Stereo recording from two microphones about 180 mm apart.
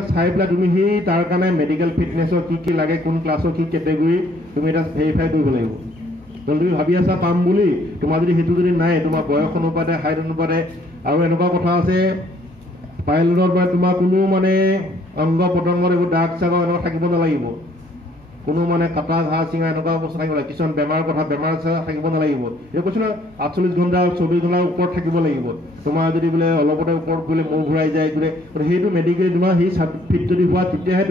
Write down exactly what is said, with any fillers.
চাই পেলাই তুমি সেই তাৰ কাৰণে মেডিকেল ফিটনেছৰ কি কি লাগে কোন ক্লাছৰ কি কেটেগৰী তুমি এটা ভেৰিফাই কৰিব লাগিব যদি তুমি ভাবি আছা পাম বুলি তোমাৰ যদি হেতু যদি নাই তোমাৰ বয়স অনুপাতে হাইট অনুপাতে আৰু এনেকুৱা কথা আছে পাইলটৰ পৰা তোমাৰ কোনো মানে অংগ পতংগৰ এইবোৰ দাগ চাগ এনেকুৱা থাকিব নালাগিব কোনো মানে কাটা ঘা চিঙা এনেকুৱা অৱস্থা থাকিব লাগিব কিছুমান বেমাৰ কথা বেমাৰ থাকিব নালাগিব এই কৈছো না আঠচল্লিছ ঘণ্টা চৌবিছ ঘণ্টাৰ ওপৰত থাকিব লাগিব তোমাৰ যদি বোলে অলপতে ওপৰত গ'লে মূৰ ঘূৰাই যায় বোলে সেইটো মেডিকেলি তোমাৰ সেই ফিট যদি হোৱা তেতিয়াহে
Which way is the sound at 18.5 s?
60° right (ahead or behind).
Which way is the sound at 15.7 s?
60° right (ahead or behind).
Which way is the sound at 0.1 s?
60° right (ahead or behind).